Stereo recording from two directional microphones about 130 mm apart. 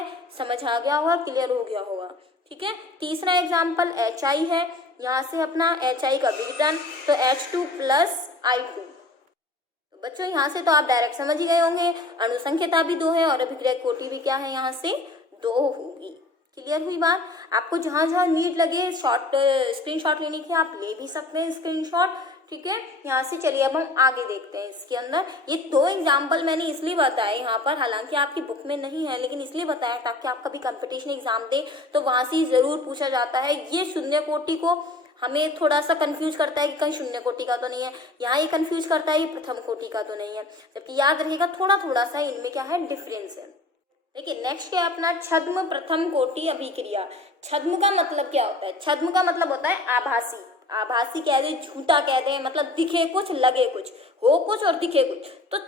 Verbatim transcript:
समझ आ गया होगा, क्लियर हो गया होगा। ठीक है, तीसरा एग्जाम्पल एच आई है, यहाँ से अपना एच आई का विघटन, तो H two plus I to. बच्चों यहाँ से तो आप डायरेक्ट समझ ही गए होंगे, अणुसंख्यता भी दो है और अभिक्रिया कोटि भी क्या है, यहाँ से दो होगी। क्लियर हुई बात। आपको जहाँ जहाँ नीड लगे शॉर्ट स्क्रीनशॉट लेने की आप ले भी सकते हैं स्क्रीनशॉट। ठीक है, यहाँ से चलिए अब हम आगे देखते हैं इसके अंदर। ये दो एग्जाम्पल मैंने इसलिए बताए यहाँ पर, हालांकि आपकी बुक में नहीं है, लेकिन इसलिए बताया ताकि आप कभी कंपटीशन एग्जाम दे तो वहाँ से ज़रूर पूछा जाता है। ये शून्य कोटि को हमें थोड़ा सा कंफ्यूज करता है कि कहीं शून्य कोटि का तो नहीं है, यहाँ ये कंफ्यूज करता है ये प्रथम कोटि का तो नहीं है, जबकि याद रखिएगा थोड़ा थोड़ा सा इनमें क्या है, डिफरेंस है। देखिए नेक्स्ट है अपना छद्म प्रथम कोटि अभिक्रिया। छद्म का मतलब क्या होता है? छद्म का मतलब होता है आभासी। आभासी कह दे, झूठा कह दे, मतलब दिखे कुछ लगे कुछ, हो कुछ और दिखे कुछ, तो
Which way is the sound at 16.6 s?
30° right (ahead or behind).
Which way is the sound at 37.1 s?
30° right (ahead or behind).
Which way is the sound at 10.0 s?
35° right (ahead or behind).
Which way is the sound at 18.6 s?
25° right (ahead or behind).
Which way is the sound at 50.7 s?
30° right (ahead or behind).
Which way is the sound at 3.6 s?
25° right (ahead or behind).